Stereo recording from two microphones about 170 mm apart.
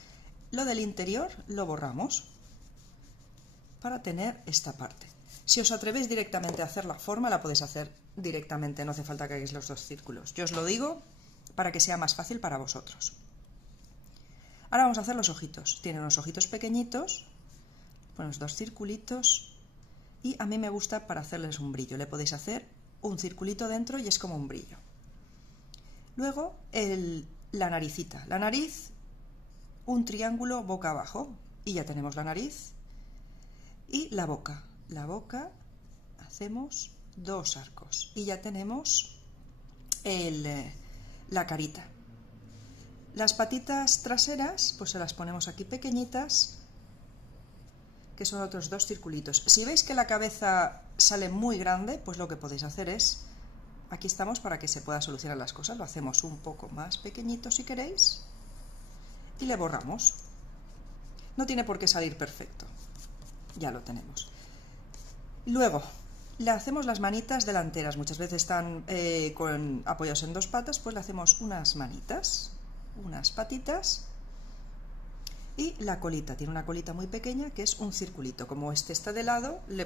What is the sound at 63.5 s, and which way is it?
A woman's voice, 25° left (ahead or behind).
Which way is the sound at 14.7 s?
20° left (ahead or behind).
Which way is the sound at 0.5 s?
20° left (ahead or behind).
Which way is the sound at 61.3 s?
30° left (ahead or behind).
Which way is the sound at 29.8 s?
20° left (ahead or behind).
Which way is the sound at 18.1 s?
20° left (ahead or behind).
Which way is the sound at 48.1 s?
20° left (ahead or behind).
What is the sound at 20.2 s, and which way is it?
Speech, 20° left (ahead or behind).